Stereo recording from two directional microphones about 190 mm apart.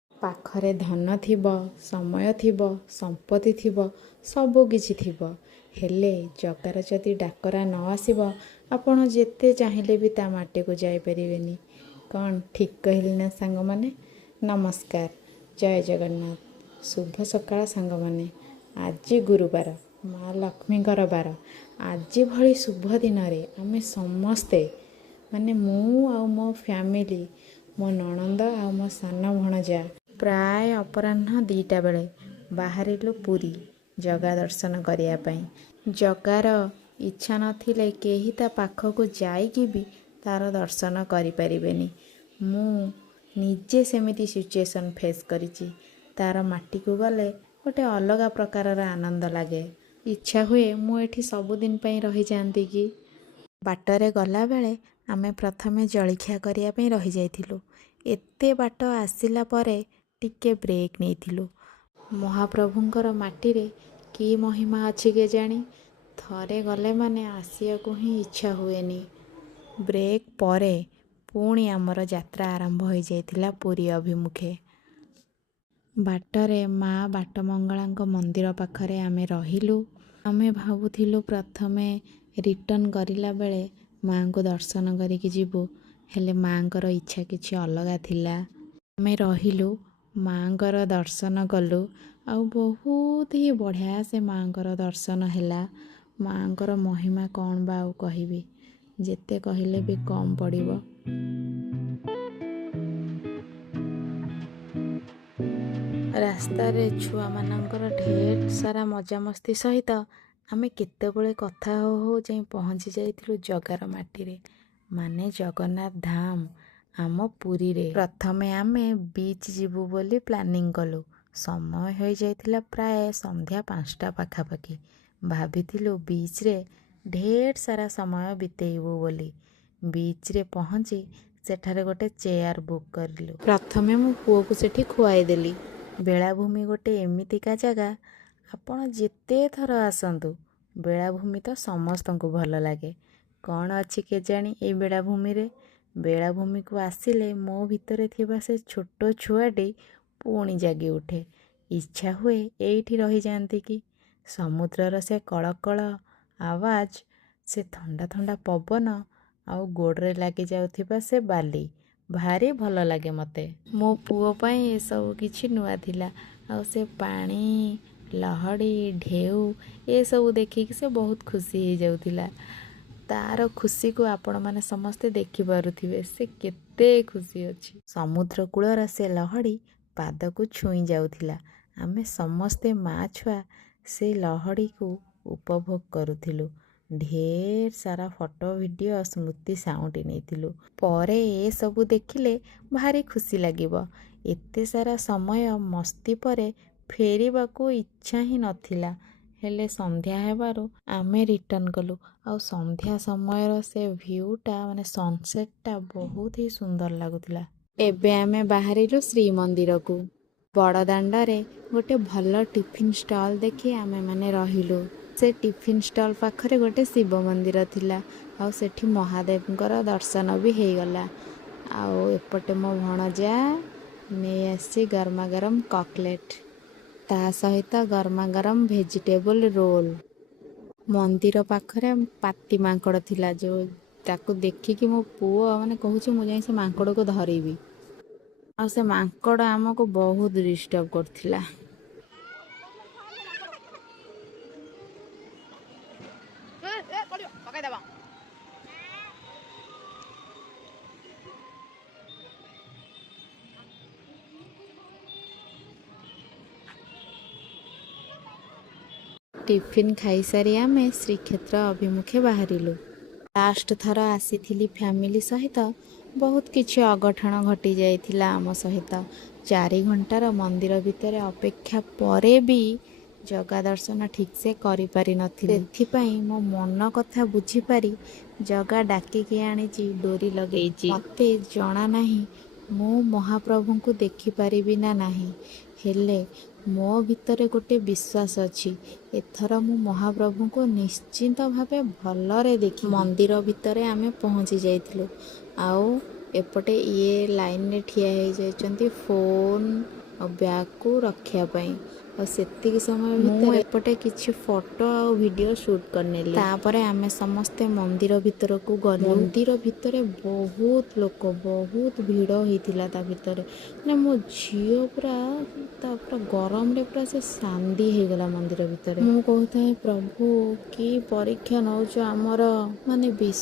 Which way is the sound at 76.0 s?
45° left (ahead or behind).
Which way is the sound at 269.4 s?
50° left (ahead or behind).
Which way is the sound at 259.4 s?
50° left (ahead or behind).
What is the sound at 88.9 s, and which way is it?
Speech, 55° left (ahead or behind).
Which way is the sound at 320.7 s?
35° left (ahead or behind).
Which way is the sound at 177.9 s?
40° left (ahead or behind).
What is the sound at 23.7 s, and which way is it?
A woman's voice, 35° left (ahead or behind).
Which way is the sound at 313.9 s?
30° left (ahead or behind).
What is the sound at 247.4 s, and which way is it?
Boat, 5° right (ahead or behind).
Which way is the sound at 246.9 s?
15° left (ahead or behind).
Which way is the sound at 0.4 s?
25° left (ahead or behind).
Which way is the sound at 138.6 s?
40° left (ahead or behind).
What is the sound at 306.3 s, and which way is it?
A woman's voice, 50° left (ahead or behind).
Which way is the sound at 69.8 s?
45° left (ahead or behind).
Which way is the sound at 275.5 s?
45° left (ahead or behind).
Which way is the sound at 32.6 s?
35° left (ahead or behind).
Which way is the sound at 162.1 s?
35° left (ahead or behind).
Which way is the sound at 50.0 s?
45° left (ahead or behind).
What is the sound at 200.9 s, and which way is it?
Speech, 45° left (ahead or behind).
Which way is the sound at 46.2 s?
40° left (ahead or behind).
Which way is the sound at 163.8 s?
40° left (ahead or behind).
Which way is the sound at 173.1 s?
45° left (ahead or behind).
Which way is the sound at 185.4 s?
35° left (ahead or behind).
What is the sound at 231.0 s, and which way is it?
A woman's voice, 45° left (ahead or behind).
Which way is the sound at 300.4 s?
35° left (ahead or behind).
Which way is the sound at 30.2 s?
50° left (ahead or behind).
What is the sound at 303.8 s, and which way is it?
Speech, 45° left (ahead or behind).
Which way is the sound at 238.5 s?
40° left (ahead or behind).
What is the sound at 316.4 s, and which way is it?
Speech, 30° left (ahead or behind).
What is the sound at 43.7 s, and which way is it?
A woman's voice, 45° left (ahead or behind).